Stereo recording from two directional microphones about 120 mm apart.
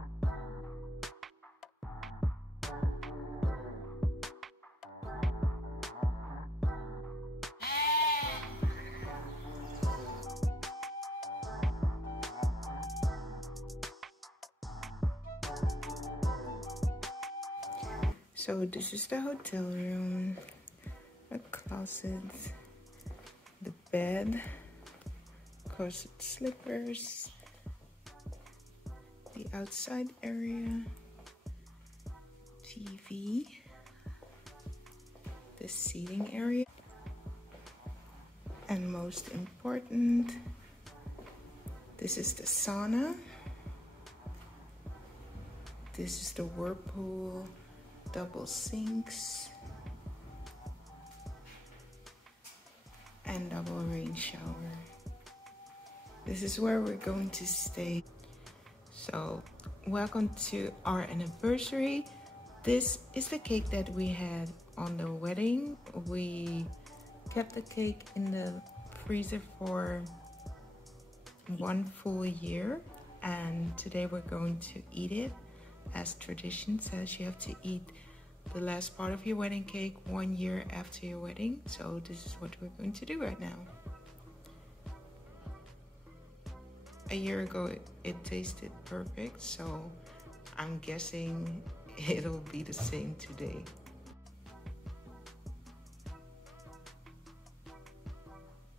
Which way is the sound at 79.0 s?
10° left (ahead or behind).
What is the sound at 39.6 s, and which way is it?
Speech, 5° right (ahead or behind).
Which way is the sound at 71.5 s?
10° left (ahead or behind).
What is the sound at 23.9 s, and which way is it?
Speech, 15° left (ahead or behind).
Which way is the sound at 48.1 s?
Centre (ahead or behind).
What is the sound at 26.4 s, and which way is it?
Speech, 5° left (ahead or behind).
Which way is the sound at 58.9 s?
10° left (ahead or behind).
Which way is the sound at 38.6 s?
5° right (ahead or behind).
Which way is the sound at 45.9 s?
Centre (ahead or behind).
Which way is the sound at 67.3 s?
25° left (ahead or behind).